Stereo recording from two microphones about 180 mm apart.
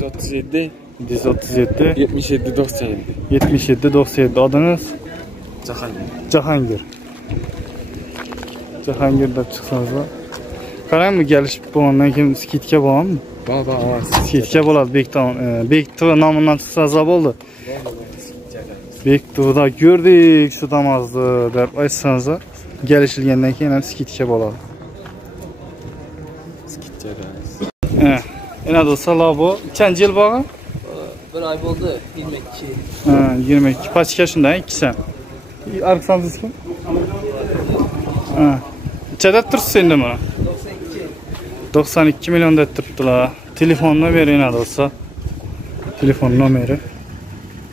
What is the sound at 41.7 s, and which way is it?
Speech, centre (ahead or behind).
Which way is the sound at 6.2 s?
15° left (ahead or behind).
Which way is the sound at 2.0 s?
35° right (ahead or behind).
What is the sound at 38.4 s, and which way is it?
Speech, 5° left (ahead or behind).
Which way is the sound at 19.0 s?
10° left (ahead or behind).